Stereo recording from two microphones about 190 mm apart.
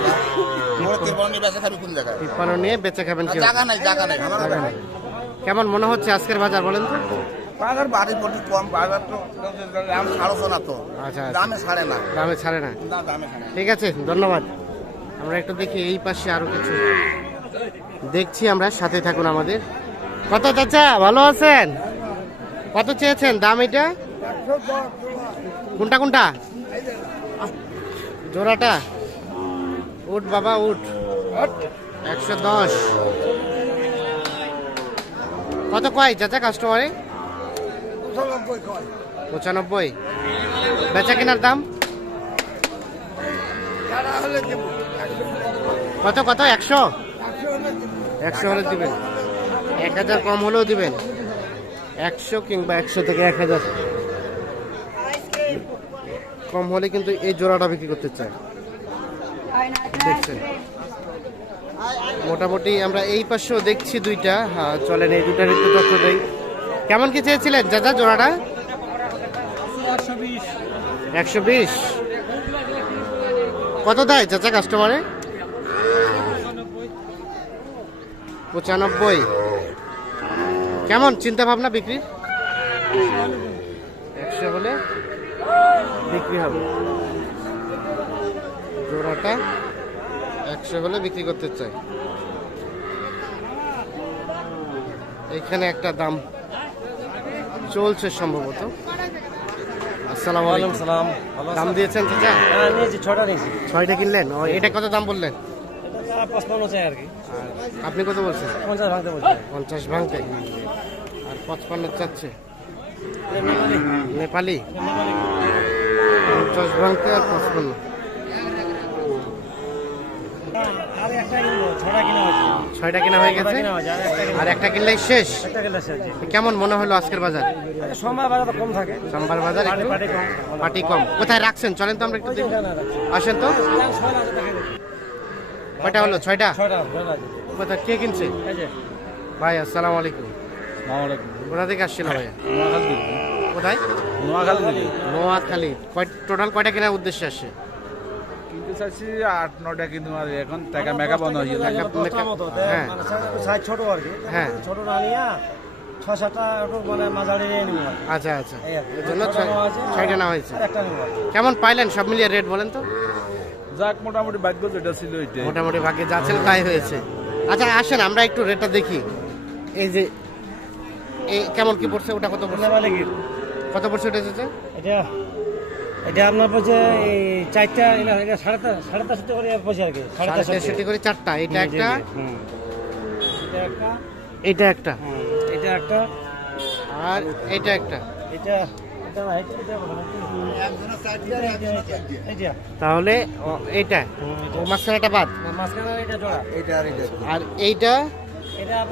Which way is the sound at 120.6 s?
45° left (ahead or behind).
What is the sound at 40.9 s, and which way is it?
Speech, centre (ahead or behind).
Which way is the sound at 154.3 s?
Centre (ahead or behind).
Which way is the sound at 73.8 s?
5° left (ahead or behind).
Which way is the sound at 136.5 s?
35° left (ahead or behind).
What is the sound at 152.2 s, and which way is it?
A man's voice, 25° right (ahead or behind).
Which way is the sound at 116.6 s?
10° left (ahead or behind).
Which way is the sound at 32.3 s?
Centre (ahead or behind).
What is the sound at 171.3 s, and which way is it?
A man's voice, centre (ahead or behind).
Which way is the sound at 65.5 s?
35° left (ahead or behind).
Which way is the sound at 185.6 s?
55° right (ahead or behind).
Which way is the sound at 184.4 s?
10° right (ahead or behind).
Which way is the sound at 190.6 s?
45° right (ahead or behind).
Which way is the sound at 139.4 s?
5° left (ahead or behind).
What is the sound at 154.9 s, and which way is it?
A man's voice, 20° right (ahead or behind).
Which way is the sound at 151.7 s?
Centre (ahead or behind).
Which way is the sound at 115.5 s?
45° left (ahead or behind).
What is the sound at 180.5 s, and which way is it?
Speech, centre (ahead or behind).